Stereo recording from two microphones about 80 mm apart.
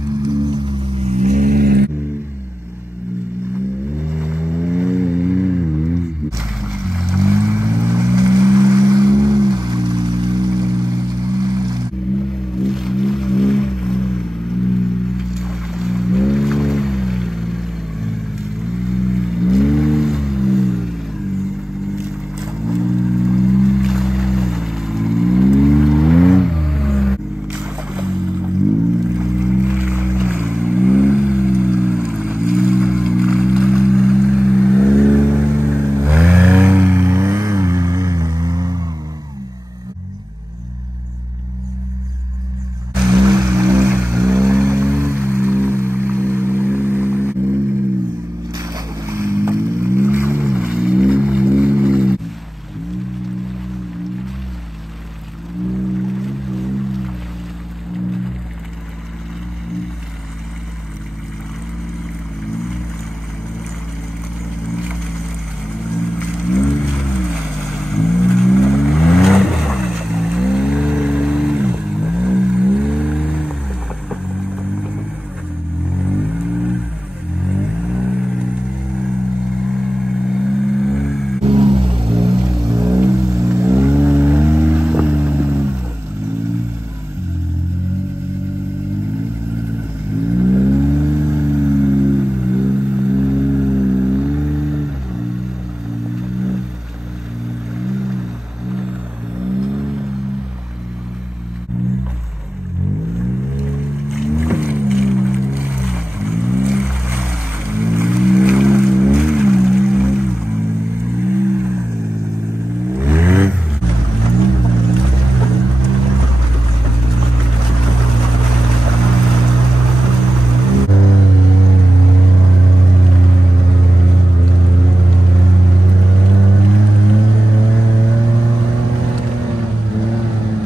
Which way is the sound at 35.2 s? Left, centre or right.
Centre.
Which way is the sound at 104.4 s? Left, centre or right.
Right.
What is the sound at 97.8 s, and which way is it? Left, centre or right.
Music, centre.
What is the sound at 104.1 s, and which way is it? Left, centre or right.
Boat, centre.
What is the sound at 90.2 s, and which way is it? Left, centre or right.
Vehicle, right.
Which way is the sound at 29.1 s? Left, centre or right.
Centre.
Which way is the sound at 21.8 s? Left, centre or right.
Centre.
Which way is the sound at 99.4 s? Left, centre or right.
Centre.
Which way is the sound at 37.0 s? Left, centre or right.
Right.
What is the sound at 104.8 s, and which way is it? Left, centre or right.
Music, centre.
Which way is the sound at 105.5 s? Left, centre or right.
Right.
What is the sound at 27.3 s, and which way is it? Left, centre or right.
Music, centre.